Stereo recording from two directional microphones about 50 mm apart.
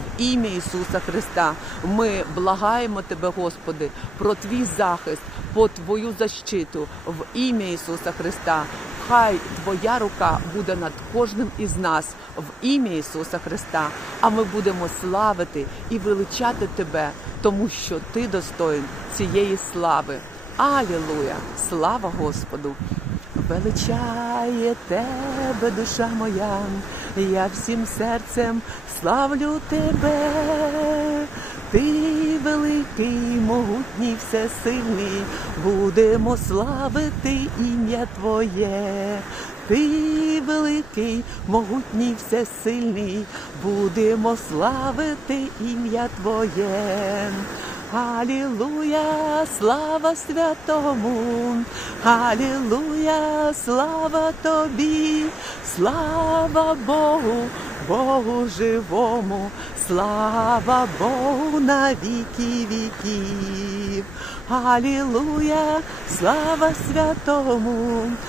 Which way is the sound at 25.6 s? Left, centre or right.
Centre.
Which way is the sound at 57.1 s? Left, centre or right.
Left.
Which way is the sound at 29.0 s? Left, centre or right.
Right.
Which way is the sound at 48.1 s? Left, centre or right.
Centre.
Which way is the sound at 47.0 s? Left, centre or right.
Right.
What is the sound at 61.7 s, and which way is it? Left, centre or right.
Speech, right.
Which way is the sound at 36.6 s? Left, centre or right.
Right.